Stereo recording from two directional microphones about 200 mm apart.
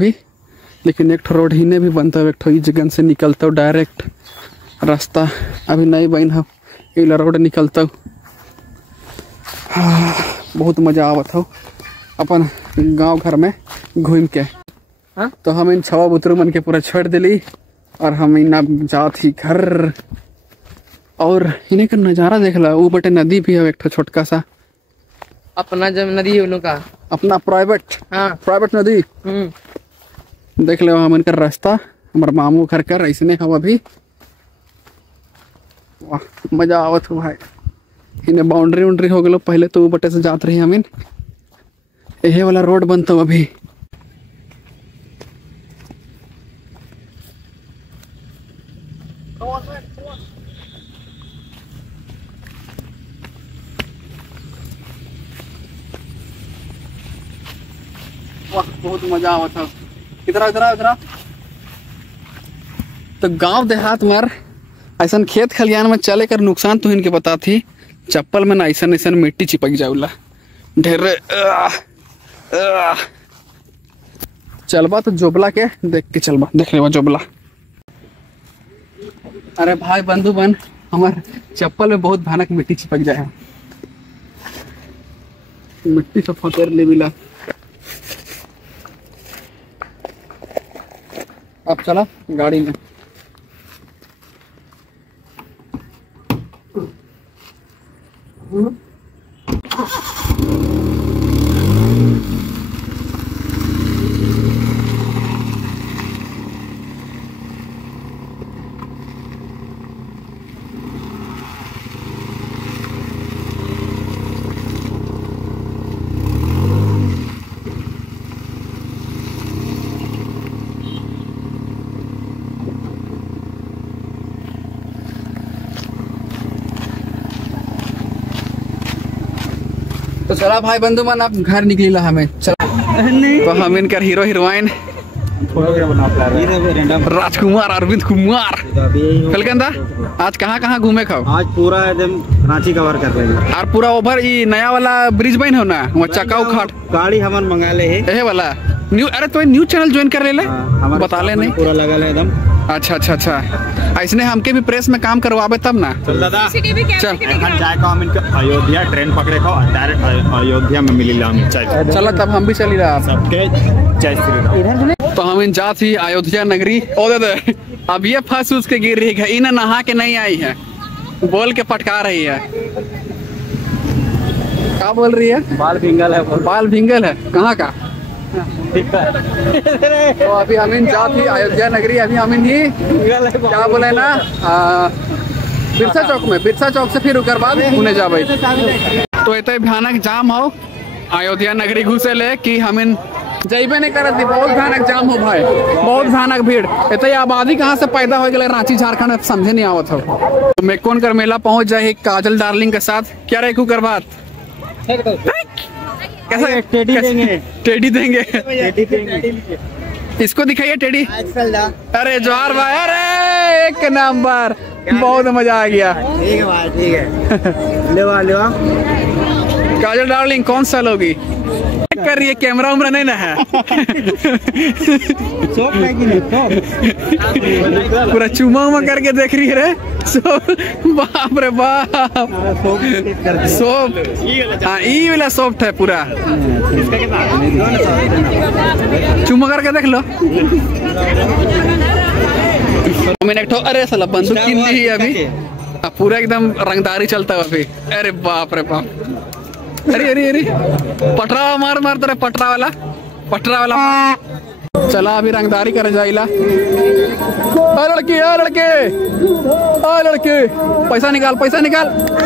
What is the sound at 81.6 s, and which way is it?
Speech, 25° right (ahead or behind).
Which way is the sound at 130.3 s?
10° right (ahead or behind).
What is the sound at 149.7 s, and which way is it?
Speech, centre (ahead or behind).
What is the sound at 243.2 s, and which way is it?
A man's voice, centre (ahead or behind).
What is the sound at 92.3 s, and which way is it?
Speech, 30° right (ahead or behind).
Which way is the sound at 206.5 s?
25° right (ahead or behind).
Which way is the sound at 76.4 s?
5° left (ahead or behind).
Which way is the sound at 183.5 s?
10° right (ahead or behind).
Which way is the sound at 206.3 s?
10° right (ahead or behind).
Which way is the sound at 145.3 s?
5° right (ahead or behind).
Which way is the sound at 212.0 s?
Centre (ahead or behind).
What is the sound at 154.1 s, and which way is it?
Speech, centre (ahead or behind).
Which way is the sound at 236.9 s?
40° right (ahead or behind).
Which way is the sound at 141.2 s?
20° right (ahead or behind).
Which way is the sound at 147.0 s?
20° right (ahead or behind).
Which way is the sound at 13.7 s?
5° left (ahead or behind).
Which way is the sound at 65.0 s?
Centre (ahead or behind).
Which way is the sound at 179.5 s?
45° left (ahead or behind).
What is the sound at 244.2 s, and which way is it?
A man's voice, 55° right (ahead or behind).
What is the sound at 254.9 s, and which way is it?
A man's voice, 25° left (ahead or behind).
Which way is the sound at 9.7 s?
10° right (ahead or behind).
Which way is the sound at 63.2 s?
Centre (ahead or behind).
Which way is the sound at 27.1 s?
15° right (ahead or behind).